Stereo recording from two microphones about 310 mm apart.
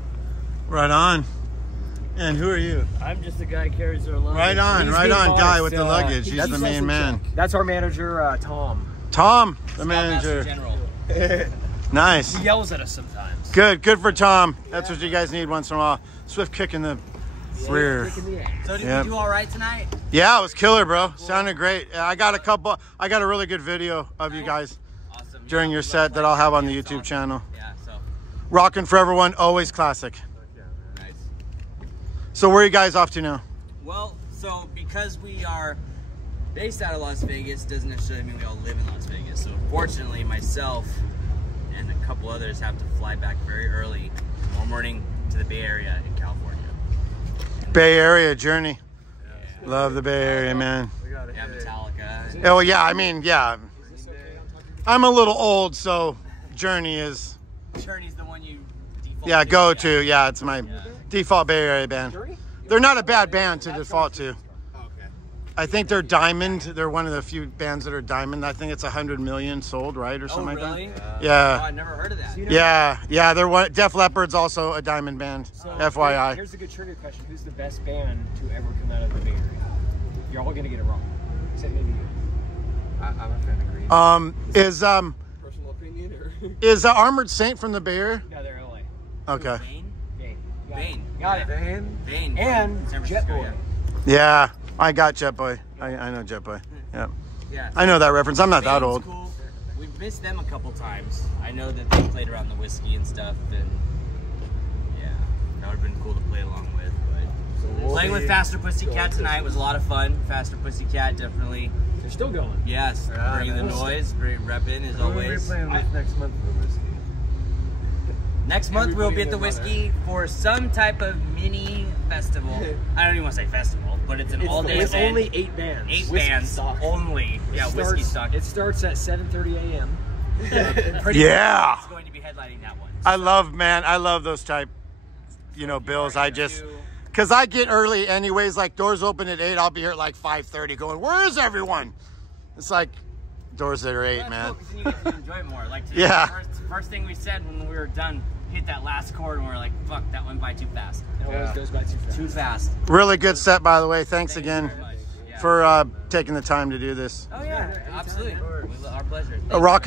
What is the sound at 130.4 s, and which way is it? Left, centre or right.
Speech, left.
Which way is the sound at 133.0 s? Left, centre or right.
Centre.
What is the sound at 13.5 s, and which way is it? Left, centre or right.
Speech, centre.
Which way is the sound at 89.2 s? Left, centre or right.
Centre.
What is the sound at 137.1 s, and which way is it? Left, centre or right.
Speech, centre.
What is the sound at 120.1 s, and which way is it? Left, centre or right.
A man's voice, centre.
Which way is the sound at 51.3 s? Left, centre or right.
Centre.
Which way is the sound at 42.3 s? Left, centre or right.
Centre.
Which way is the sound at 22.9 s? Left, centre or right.
Centre.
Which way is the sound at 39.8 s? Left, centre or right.
Centre.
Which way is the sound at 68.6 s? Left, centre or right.
Centre.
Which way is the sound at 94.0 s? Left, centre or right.
Centre.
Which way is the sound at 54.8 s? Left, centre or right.
Centre.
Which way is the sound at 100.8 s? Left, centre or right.
Centre.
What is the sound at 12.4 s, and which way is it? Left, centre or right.
Speech, right.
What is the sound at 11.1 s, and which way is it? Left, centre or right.
A man's voice, centre.